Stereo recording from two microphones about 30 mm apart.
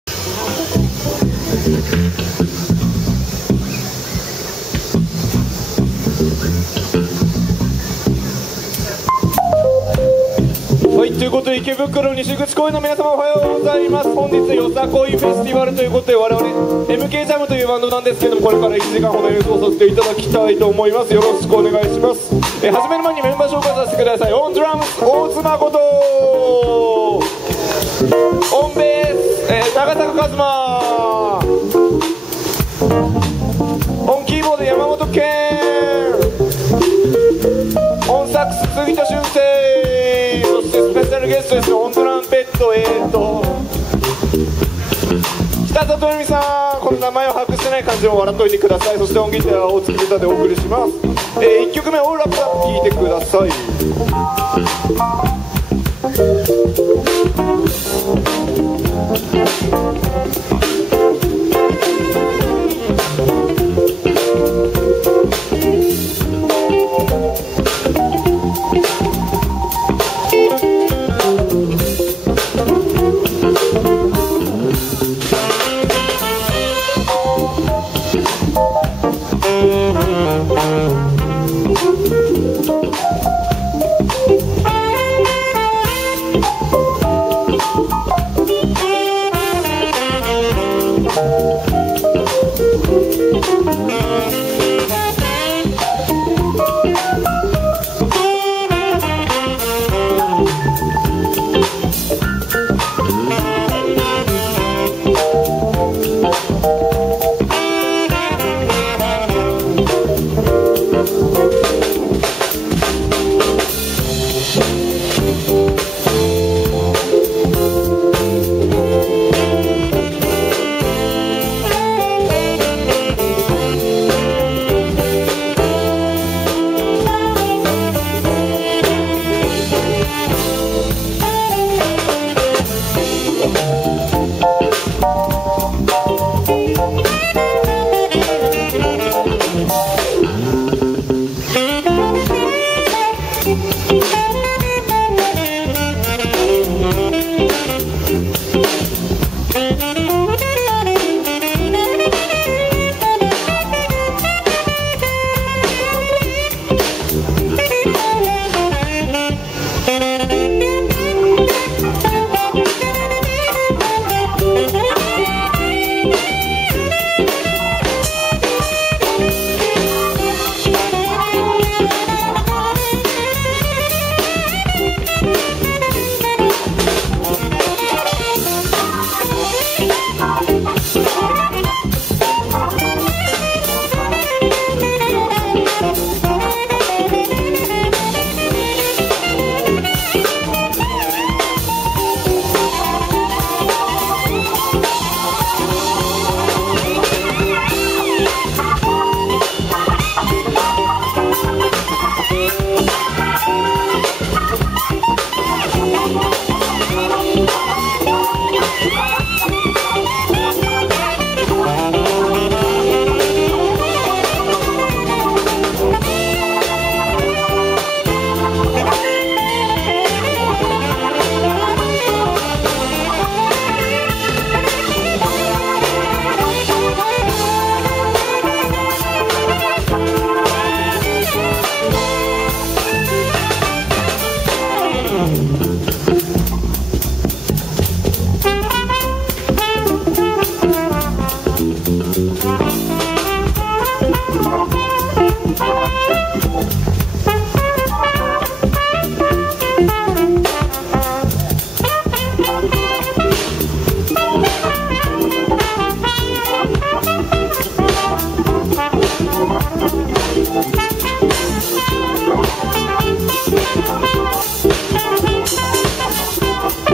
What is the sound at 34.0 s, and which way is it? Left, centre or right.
Music, centre.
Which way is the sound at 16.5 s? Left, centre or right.
Centre.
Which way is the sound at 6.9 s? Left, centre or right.
Centre.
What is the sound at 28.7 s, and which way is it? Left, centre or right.
Music, left.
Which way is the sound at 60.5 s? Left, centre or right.
Centre.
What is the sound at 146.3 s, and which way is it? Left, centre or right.
Music, centre.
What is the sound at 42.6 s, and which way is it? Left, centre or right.
Music, left.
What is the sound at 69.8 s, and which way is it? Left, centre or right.
Music, centre.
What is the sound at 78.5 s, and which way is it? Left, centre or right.
Music, centre.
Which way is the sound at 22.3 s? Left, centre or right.
Centre.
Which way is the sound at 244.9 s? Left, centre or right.
Centre.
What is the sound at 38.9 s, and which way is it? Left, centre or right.
Music, left.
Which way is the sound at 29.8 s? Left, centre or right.
Left.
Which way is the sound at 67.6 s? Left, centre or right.
Centre.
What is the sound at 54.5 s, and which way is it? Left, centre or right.
Music, centre.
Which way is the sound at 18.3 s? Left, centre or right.
Centre.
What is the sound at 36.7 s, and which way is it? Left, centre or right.
Music, centre.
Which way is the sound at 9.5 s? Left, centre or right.
Centre.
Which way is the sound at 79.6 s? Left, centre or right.
Centre.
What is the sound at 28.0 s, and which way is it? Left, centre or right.
Speech, centre.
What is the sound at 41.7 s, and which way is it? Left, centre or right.
Music, centre.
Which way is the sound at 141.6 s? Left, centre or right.
Centre.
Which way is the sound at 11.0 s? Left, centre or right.
Centre.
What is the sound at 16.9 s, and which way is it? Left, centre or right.
Speech, centre.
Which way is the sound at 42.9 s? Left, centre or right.
Centre.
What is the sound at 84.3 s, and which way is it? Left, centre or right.
Music, centre.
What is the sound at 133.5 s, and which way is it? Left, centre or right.
Music, centre.